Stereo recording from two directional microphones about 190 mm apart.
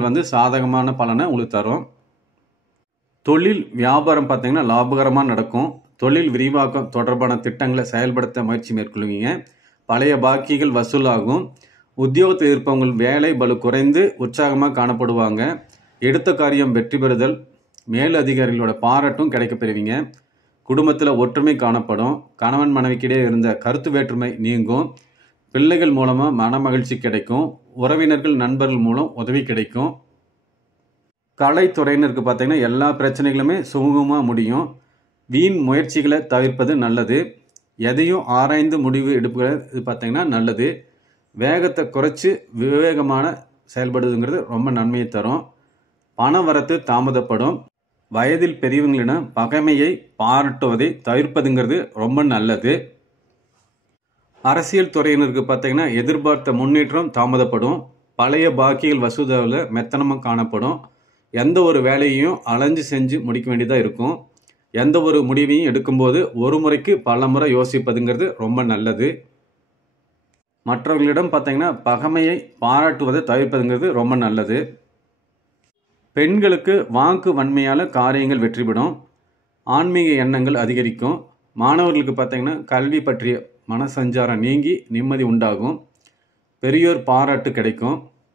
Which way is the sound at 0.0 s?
20° right (ahead or behind).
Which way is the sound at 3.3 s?
15° right (ahead or behind).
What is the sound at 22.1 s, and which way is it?
A man's voice, 20° right (ahead or behind).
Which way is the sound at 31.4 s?
15° right (ahead or behind).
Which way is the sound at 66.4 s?
20° right (ahead or behind).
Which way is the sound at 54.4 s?
15° right (ahead or behind).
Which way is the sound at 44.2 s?
15° right (ahead or behind).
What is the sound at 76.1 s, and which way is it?
Speech, 15° right (ahead or behind).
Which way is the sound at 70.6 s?
15° right (ahead or behind).